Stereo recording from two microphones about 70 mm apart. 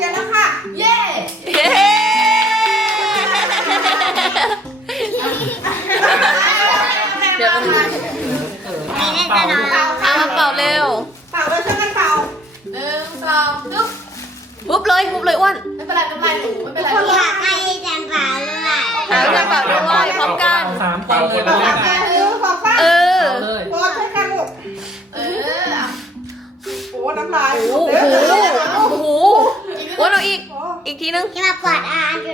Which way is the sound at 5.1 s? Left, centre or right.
Left.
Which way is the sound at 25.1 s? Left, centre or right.
Right.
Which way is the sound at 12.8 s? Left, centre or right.
Right.